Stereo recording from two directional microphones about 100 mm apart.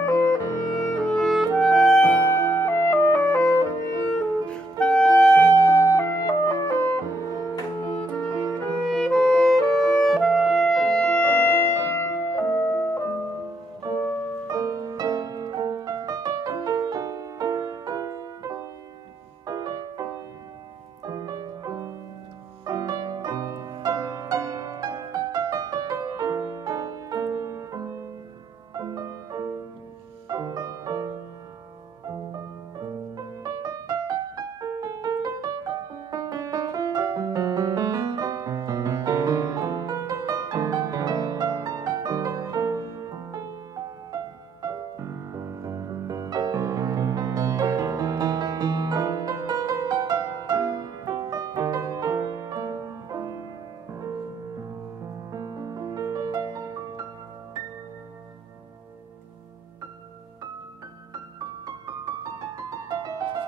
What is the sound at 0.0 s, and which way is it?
Music, 20° left (ahead or behind).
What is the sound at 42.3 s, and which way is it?
Music, 35° right (ahead or behind).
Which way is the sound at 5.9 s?
25° left (ahead or behind).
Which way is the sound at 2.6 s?
20° left (ahead or behind).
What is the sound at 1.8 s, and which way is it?
Music, centre (ahead or behind).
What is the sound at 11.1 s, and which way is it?
Music, 15° left (ahead or behind).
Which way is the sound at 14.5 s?
35° right (ahead or behind).